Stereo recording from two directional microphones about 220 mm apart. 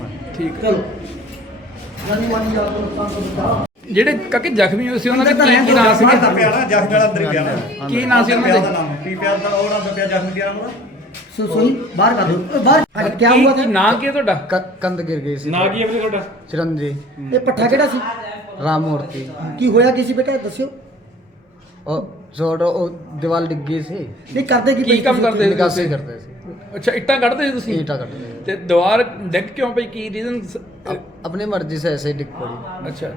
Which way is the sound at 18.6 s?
5° right (ahead or behind).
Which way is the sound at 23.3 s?
20° right (ahead or behind).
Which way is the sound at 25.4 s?
Centre (ahead or behind).